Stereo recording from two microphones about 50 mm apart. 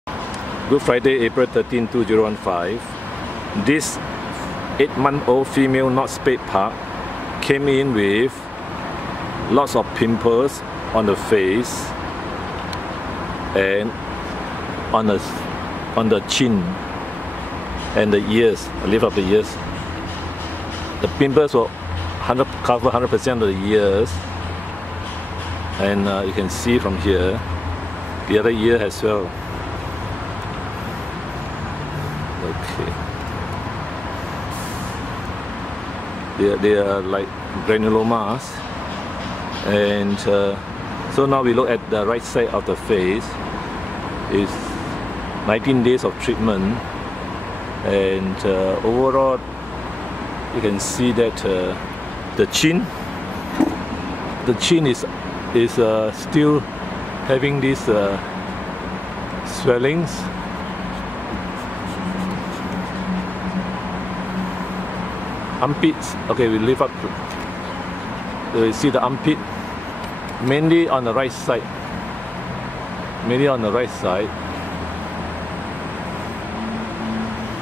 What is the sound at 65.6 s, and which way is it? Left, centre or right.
Speech, centre.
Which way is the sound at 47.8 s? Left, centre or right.
Centre.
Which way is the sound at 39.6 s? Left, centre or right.
Centre.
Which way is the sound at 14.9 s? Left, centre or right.
Centre.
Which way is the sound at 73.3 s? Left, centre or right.
Right.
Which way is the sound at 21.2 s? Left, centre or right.
Centre.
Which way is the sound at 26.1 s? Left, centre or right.
Centre.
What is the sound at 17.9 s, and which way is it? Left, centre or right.
Speech, centre.